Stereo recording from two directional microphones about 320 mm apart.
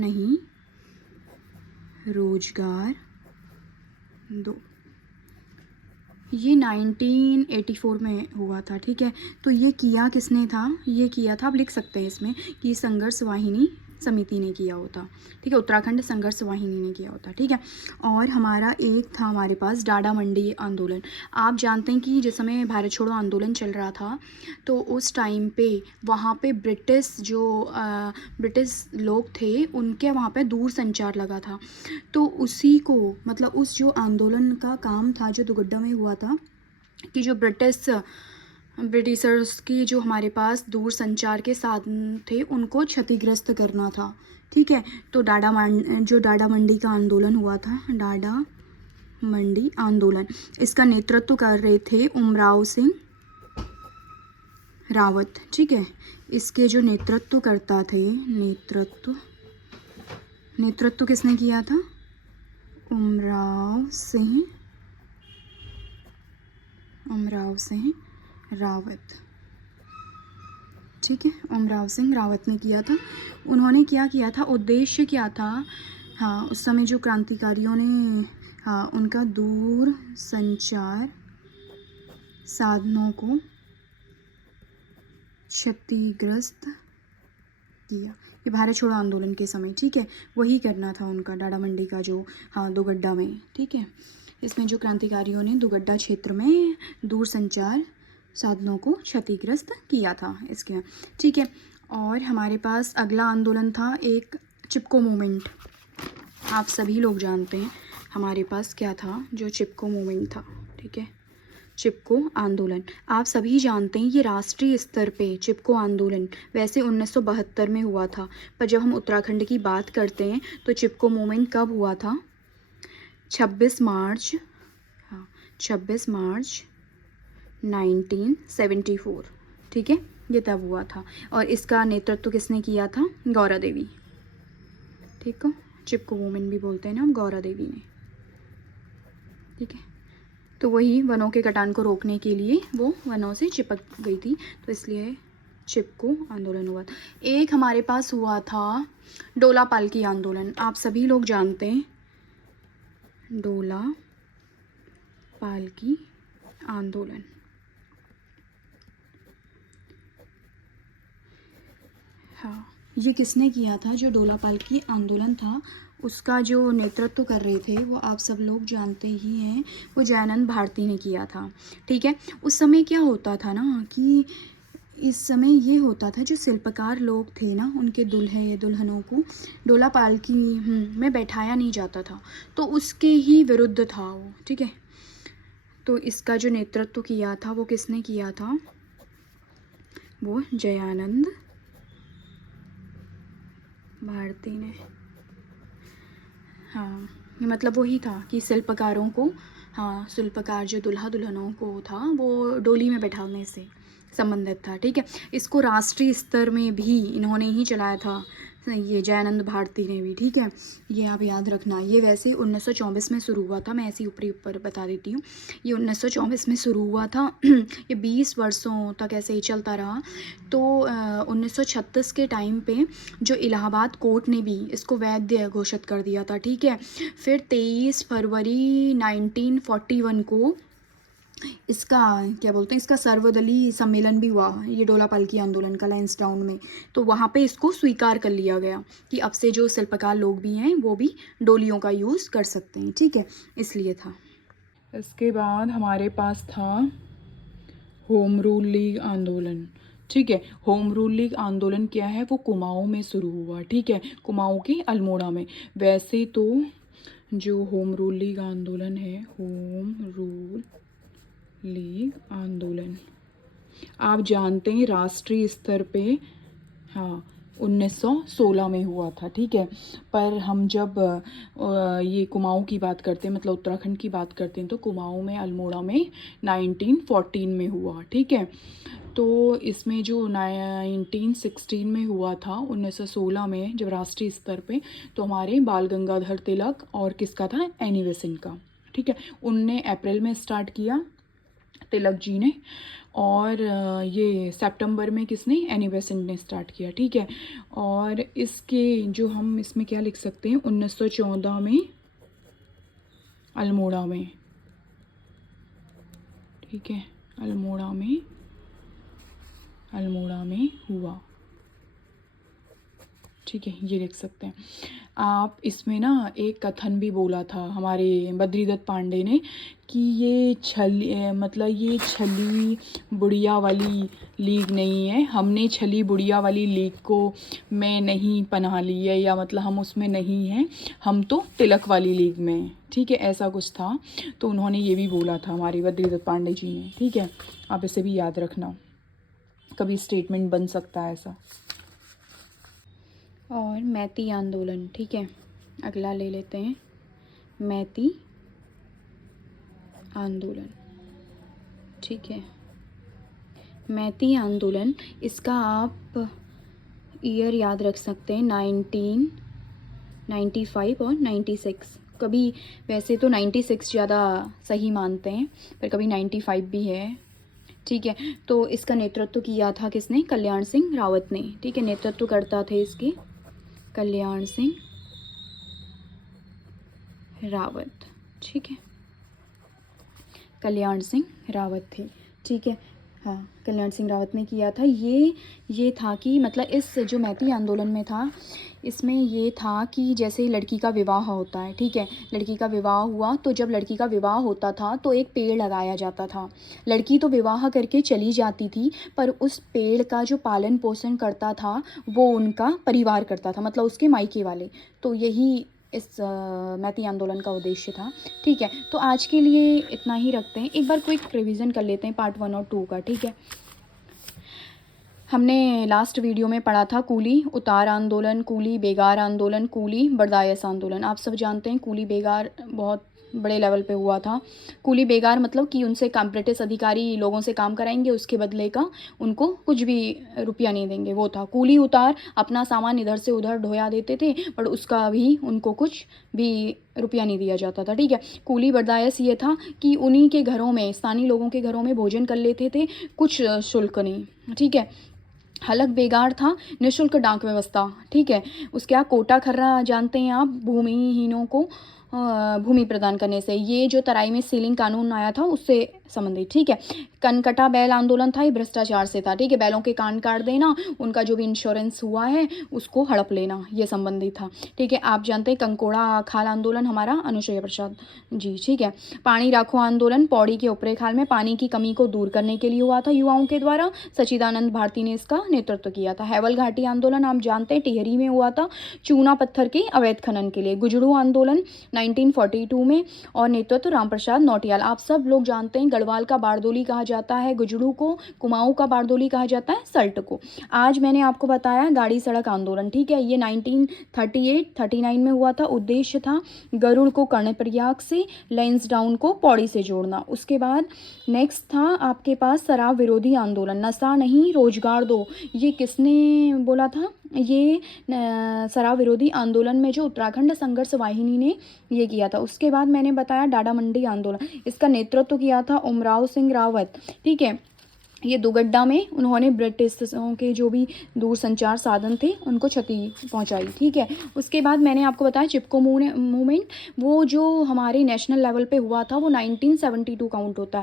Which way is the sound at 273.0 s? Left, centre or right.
Centre.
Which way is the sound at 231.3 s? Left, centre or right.
Centre.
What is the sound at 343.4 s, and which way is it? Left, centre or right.
A woman's voice, left.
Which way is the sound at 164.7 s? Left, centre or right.
Right.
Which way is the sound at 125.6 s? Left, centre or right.
Centre.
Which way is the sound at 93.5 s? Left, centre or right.
Centre.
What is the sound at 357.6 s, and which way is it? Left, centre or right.
A woman's voice, centre.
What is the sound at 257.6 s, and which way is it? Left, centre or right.
Speech, left.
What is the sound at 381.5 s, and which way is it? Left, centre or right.
A woman's voice, centre.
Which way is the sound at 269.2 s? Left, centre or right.
Centre.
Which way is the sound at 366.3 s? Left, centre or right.
Centre.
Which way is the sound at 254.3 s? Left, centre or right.
Centre.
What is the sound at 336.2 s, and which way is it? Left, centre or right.
A woman's voice, centre.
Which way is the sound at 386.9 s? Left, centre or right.
Centre.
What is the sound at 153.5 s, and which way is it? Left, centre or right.
Speech, right.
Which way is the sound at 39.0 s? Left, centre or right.
Centre.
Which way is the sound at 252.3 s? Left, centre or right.
Centre.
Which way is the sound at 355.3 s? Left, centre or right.
Centre.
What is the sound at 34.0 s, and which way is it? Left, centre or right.
Speech, right.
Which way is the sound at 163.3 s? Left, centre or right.
Centre.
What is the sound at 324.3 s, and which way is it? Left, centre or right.
A woman's voice, centre.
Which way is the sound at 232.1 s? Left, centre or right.
Centre.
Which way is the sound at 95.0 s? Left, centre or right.
Centre.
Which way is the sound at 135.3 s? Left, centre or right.
Right.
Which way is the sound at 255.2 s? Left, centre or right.
Centre.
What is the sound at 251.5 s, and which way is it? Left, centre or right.
Speech, centre.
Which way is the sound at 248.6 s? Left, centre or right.
Centre.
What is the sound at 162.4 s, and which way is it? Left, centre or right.
A woman's voice, right.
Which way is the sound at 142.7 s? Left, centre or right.
Right.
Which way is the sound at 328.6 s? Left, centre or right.
Centre.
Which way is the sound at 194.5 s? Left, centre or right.
Right.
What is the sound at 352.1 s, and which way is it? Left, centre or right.
A woman's voice, centre.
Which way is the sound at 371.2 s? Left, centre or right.
Centre.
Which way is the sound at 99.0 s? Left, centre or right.
Centre.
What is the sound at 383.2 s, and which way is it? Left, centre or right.
A woman's voice, left.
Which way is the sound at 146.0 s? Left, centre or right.
Right.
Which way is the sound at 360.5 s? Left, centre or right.
Centre.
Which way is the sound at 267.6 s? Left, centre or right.
Centre.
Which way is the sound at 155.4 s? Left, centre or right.
Centre.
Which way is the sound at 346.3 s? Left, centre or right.
Centre.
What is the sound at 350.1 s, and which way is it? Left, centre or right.
A woman's voice, centre.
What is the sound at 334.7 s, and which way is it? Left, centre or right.
A woman's voice, centre.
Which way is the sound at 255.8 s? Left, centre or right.
Centre.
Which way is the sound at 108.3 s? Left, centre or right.
Centre.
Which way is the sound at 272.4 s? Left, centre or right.
Centre.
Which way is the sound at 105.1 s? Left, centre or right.
Right.